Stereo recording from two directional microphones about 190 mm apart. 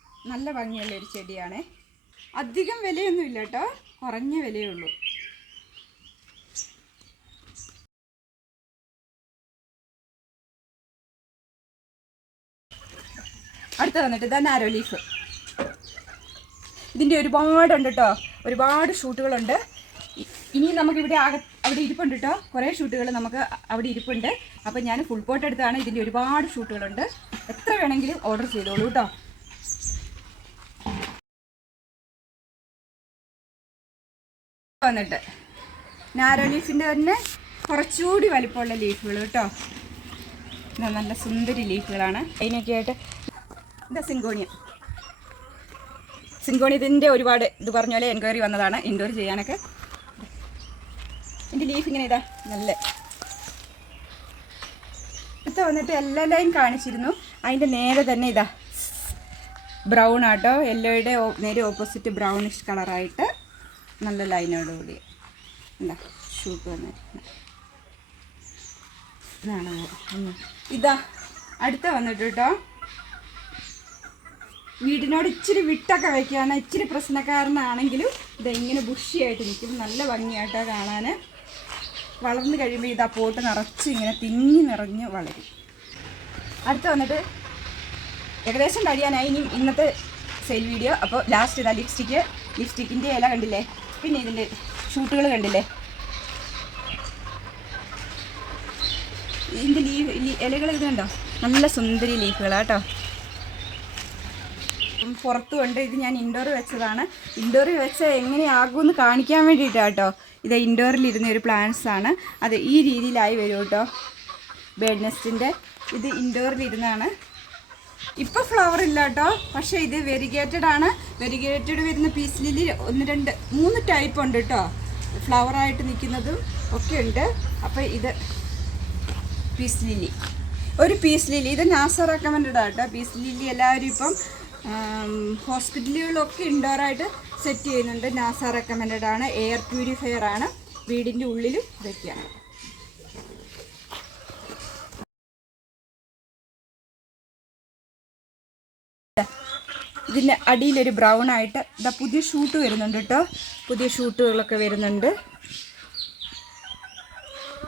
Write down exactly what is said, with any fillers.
നല്ല ഭംഗിയുള്ളൊരു ചെടിയാണ്. അധികം വിലയൊന്നും ഇല്ല കേട്ടോ, കുറഞ്ഞ വിലയേ ഉള്ളൂ. അടുത്ത വന്നിട്ട് ഇതാ നാരോ ലീഫ്. ഇതിൻ്റെ ഒരുപാടുണ്ട് കേട്ടോ, ഒരുപാട് ഷൂട്ടുകളുണ്ട്. ഇനി നമുക്കിവിടെ ആകെ അവിടെ ഇരിപ്പുണ്ട് കേട്ടോ, കുറേ ഷൂട്ടുകൾ നമുക്ക് അവിടെ ഇരിപ്പുണ്ട്. അപ്പോൾ ഞാൻ ഫുൾ പോട്ട് എടുത്താണ്. ഇതിൻ്റെ ഒരുപാട് ഷൂട്ടുകളുണ്ട്, എത്ര വേണമെങ്കിലും ഓർഡർ ചെയ്തോളൂ കേട്ടോ. വന്നിട്ട് നാരോ ലീഫിൻ്റെ തന്നെ കുറച്ചുകൂടി വലിപ്പമുള്ള ലീഫുകൾ കേട്ടോ. നല്ല സുന്ദരി ലീഫുകളാണ്. അതിനൊക്കെ ആയിട്ട് ഇതാ സിങ്കോണിയ. സിങ്കോണിയത്തിൻ്റെ ഒരുപാട് ഇത് പറഞ്ഞ പോലെ എൻക്വയറി വന്നതാണ് ഇൻഡോർ ചെയ്യാനൊക്കെ. എൻ്റെ ലീഫ് ഇങ്ങനെ ഇതാ നല്ല. ഇത് വന്നിട്ട് എല്ലാ ലൈൻ കാണിച്ചിരുന്നു, അതിൻ്റെ നേരെ തന്നെ ഇതാ ബ്രൗൺ ആട്ടോ, യെല്ലോയുടെ നേരെ ഓപ്പോസിറ്റ് ബ്രൗണിഷ് കളറായിട്ട് നല്ല ലൈനോട് കൂടി എന്താ ഷൂട്ട് വന്നിട്ട് ഇതാണ്. ഇതാ അടുത്ത വന്നിട്ട് കേട്ടോ, വീടിനോട് ഇച്ചിരി വിട്ടൊക്കെ വയ്ക്കുകയാണ്, ഇച്ചിരി പ്രശ്നക്കാരനാണെങ്കിലും ഇതെങ്ങനെ ബുഷിയായിട്ട് നിൽക്കും, നല്ല ഭംഗിയായിട്ടോ കാണാൻ. വളർന്നു കഴിയുമ്പോൾ ഇതാ പോട്ട് നിറച്ച് ഇങ്ങനെ തിങ്ങി നിറഞ്ഞ് വളരും. അടുത്ത് വന്നിട്ട് ഏകദേശം കഴിയാനായി ഇനി ഇന്നത്തെ സെയിൽ വീഡിയോ. അപ്പോൾ ലാസ്റ്റ് ഇതാ ലിപ്സ്റ്റിക്ക്. ലിപ്സ്റ്റിക്കിൻ്റെ ഇല കണ്ടില്ലേ, പിന്നെ ഇതിൻ്റെ ഷൂട്ടുകൾ കണ്ടില്ലേ. ഇതിൻ്റെ ലീഫ് ഇലകൾ ഇത് കണ്ടോ, നല്ല സുന്ദരി ലീഫുകളാട്ടോ. പുറത്തു കൊണ്ട് ഇത് ഞാൻ ഇൻഡോർ വെച്ചതാണ്. ഇൻഡോറിൽ വെച്ച് എങ്ങനെയാകുമെന്ന് കാണിക്കാൻ വേണ്ടിയിട്ടാട്ടോ. ഇത് ഇൻഡോറിലിരുന്ന ഒരു പ്ലാന്റ്സ് ആണ്, അത് ഈ രീതിയിലായി വരും കേട്ടോ. ബേഡ് നെസ്റ്റിൻ്റെ ഇത് ഇൻഡോറിലിരുന്നാണ്. ഇപ്പോൾ ഫ്ലവർ ഇല്ല കേട്ടോ, പക്ഷേ ഇത് വെരിഗേറ്റഡ് ആണ്. വെരിഗേറ്റഡ് വരുന്ന പീസ് ലില്ലി ഒന്ന് രണ്ട് മൂന്ന് ടൈപ്പ് ഉണ്ട് കേട്ടോ, ഫ്ലവറായിട്ട് നിൽക്കുന്നതും ഒക്കെ ഉണ്ട്. അപ്പോൾ ഇത് പീസ് ലില്ലി, ഒരു പീസ് ലില്ലി. ഇത് നാസ റെക്കമെൻഡഡ് ആട്ടോ. പീസ് ലില്ലി എല്ലാവരും ഇപ്പം ഹോസ്പിറ്റലുകളിലൊക്കെ ഇൻഡോറായിട്ട് സെറ്റ് ചെയ്യുന്നുണ്ട്. നാസ റെക്കമെൻഡഡ് ആണ്, എയർ പ്യൂരിഫയർ ആണ്, വീടിൻ്റെ ഉള്ളിലും ഇതൊക്കെയാണ്. ഇതിൻ്റെ അടിയിലൊരു ബ്രൗൺ ആയിട്ട് ഇതാ പുതിയ ഷൂട്ട് വരുന്നുണ്ട് കേട്ടോ, പുതിയ ഷൂട്ടുകളൊക്കെ വരുന്നുണ്ട്.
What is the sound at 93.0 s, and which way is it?
Speech, 10° left (ahead or behind).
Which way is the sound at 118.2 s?
5° left (ahead or behind).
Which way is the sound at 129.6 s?
5° right (ahead or behind).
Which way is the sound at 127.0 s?
5° left (ahead or behind).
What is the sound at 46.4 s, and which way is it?
Speech, 15° left (ahead or behind).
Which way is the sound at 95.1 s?
5° right (ahead or behind).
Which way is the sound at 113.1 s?
15° left (ahead or behind).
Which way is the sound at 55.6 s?
15° left (ahead or behind).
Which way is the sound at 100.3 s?
Centre (ahead or behind).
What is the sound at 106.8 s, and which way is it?
A woman's voice, 15° left (ahead or behind).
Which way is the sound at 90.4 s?
5° left (ahead or behind).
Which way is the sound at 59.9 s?
30° left (ahead or behind).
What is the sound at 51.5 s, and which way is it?
Speech, 15° left (ahead or behind).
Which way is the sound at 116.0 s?
35° left (ahead or behind).